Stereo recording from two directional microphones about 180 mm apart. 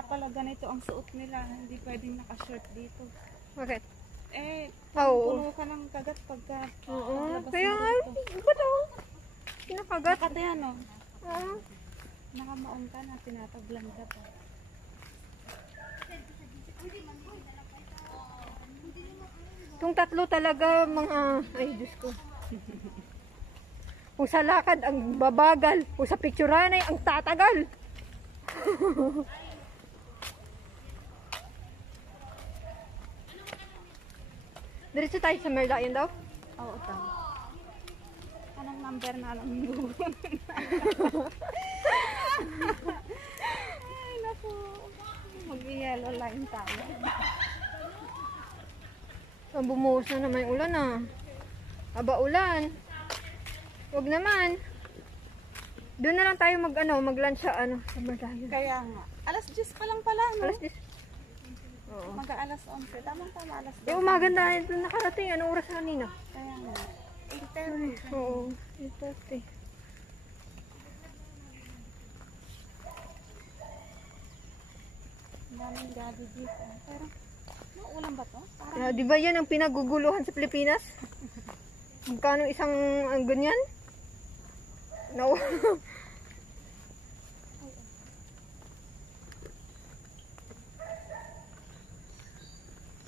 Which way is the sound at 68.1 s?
5° left (ahead or behind).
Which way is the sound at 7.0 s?
5° left (ahead or behind).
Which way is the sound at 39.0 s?
Centre (ahead or behind).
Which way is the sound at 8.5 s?
10° left (ahead or behind).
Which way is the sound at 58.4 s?
20° right (ahead or behind).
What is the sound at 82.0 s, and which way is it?
Speech, 15° left (ahead or behind).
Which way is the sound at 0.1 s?
40° right (ahead or behind).